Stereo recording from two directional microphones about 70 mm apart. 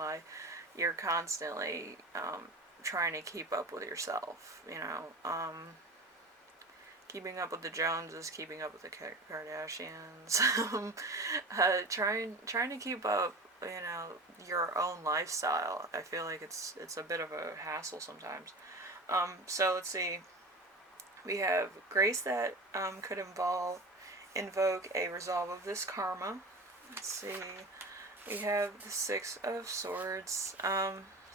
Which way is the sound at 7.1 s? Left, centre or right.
Right.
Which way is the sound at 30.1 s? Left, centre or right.
Right.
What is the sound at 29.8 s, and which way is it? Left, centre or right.
Speech, right.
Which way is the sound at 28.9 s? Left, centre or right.
Right.